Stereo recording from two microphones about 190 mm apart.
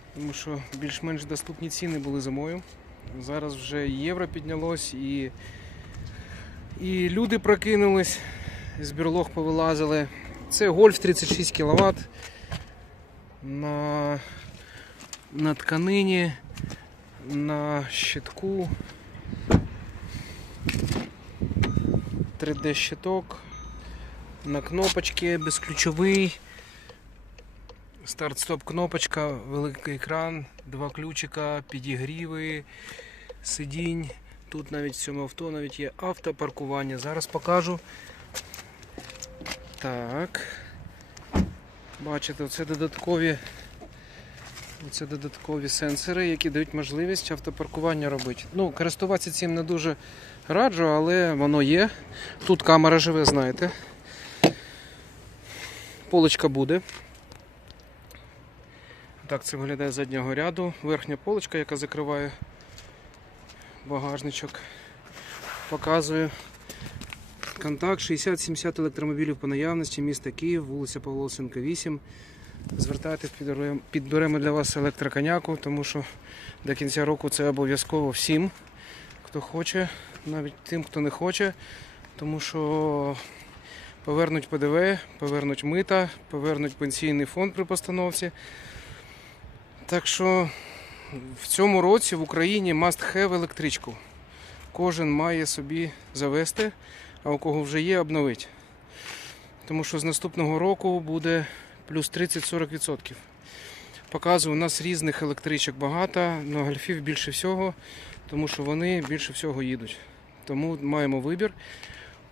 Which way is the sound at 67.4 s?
Centre (ahead or behind).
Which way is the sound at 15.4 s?
Centre (ahead or behind).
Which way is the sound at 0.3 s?
5° left (ahead or behind).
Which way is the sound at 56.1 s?
15° right (ahead or behind).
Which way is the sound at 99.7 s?
Centre (ahead or behind).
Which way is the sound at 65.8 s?
10° right (ahead or behind).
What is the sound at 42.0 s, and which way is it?
Speech, 10° right (ahead or behind).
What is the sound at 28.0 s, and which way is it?
Speech, 5° left (ahead or behind).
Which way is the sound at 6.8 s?
10° left (ahead or behind).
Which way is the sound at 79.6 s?
5° right (ahead or behind).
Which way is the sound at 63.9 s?
5° left (ahead or behind).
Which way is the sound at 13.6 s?
10° left (ahead or behind).